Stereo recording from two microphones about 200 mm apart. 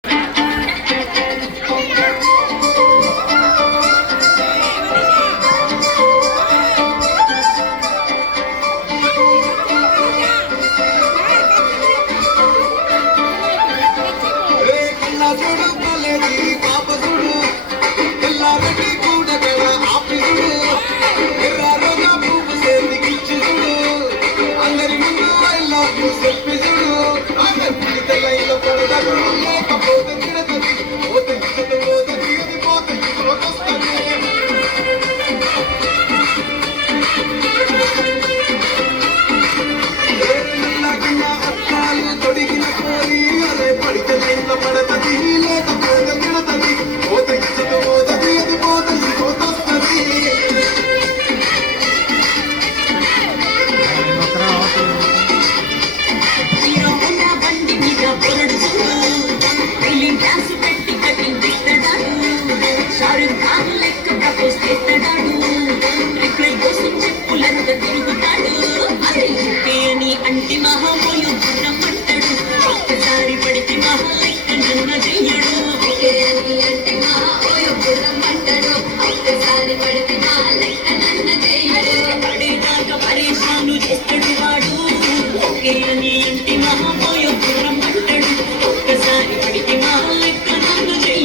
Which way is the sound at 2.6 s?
65° right (ahead or behind).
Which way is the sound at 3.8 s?
40° right (ahead or behind).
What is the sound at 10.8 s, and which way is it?
Music, 40° right (ahead or behind).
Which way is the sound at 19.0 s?
45° right (ahead or behind).